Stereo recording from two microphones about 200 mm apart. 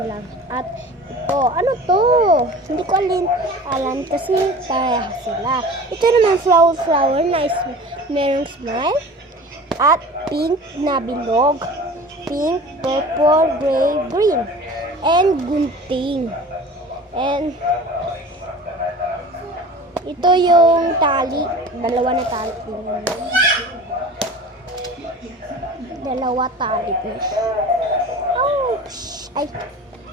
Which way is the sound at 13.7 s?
45° right (ahead or behind).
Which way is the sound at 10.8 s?
25° right (ahead or behind).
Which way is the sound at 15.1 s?
20° right (ahead or behind).